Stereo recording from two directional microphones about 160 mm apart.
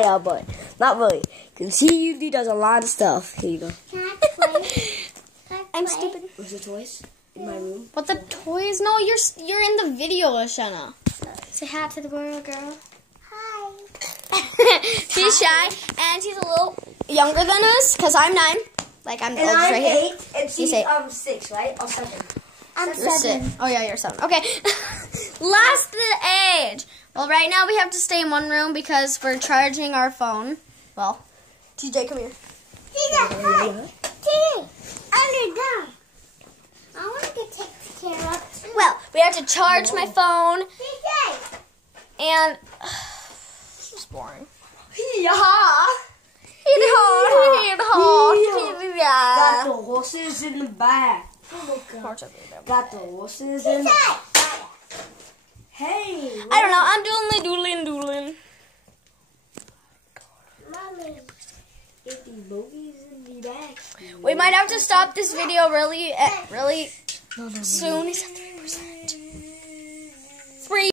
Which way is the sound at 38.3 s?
Centre (ahead or behind).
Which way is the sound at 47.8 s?
5° right (ahead or behind).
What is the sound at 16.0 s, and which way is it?
A child's voice, 40° right (ahead or behind).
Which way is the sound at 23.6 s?
25° right (ahead or behind).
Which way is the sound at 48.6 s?
5° right (ahead or behind).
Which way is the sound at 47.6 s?
5° left (ahead or behind).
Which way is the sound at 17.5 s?
15° right (ahead or behind).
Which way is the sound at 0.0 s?
20° right (ahead or behind).